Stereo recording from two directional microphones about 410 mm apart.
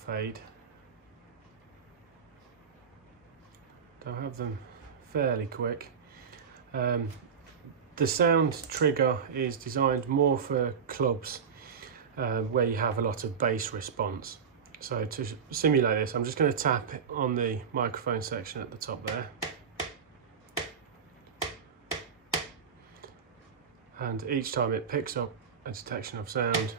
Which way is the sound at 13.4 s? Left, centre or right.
Centre.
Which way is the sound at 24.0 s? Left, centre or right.
Right.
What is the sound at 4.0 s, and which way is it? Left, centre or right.
Speech, right.